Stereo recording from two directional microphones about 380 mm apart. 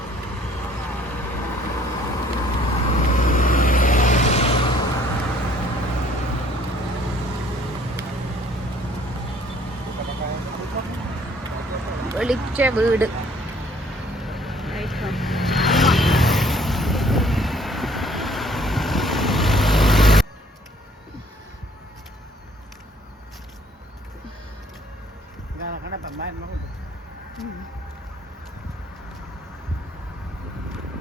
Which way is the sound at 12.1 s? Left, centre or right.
Centre.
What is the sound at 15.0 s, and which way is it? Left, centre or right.
Vehicle, centre.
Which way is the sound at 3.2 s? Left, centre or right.
Left.